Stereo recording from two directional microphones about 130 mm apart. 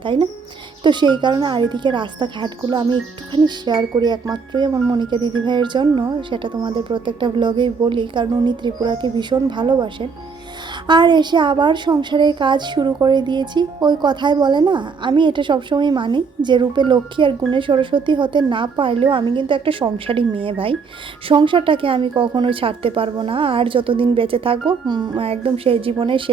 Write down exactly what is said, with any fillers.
তাই না? তো সেই কারণে আর এদিকে রাস্তাঘাটগুলো আমি একটুখানি শেয়ার করি একমাত্রই আমার মনিকা দিদিভাইয়ের জন্য, সেটা তোমাদের প্রত্যেকটা ব্লগেই বলি, কারণ উনি ত্রিপুরাকে ভীষণ ভালোবাসেন। আর এসে আবার সংসারের কাজ শুরু করে দিয়েছি। ওই কথায় বলে না, আমি এটা সবসময় মানি যে রূপে লক্ষ্মী আর গুণে সরস্বতী হতে না পারলেও আমি কিন্তু একটা সংসারী মেয়ে ভাই, সংসারটাকে আমি কখনোই ছাড়তে পারবো না। আর যতদিন বেঁচে থাকবো একদম সেই জীবনে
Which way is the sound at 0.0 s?
40° right (ahead or behind).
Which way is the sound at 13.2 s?
35° right (ahead or behind).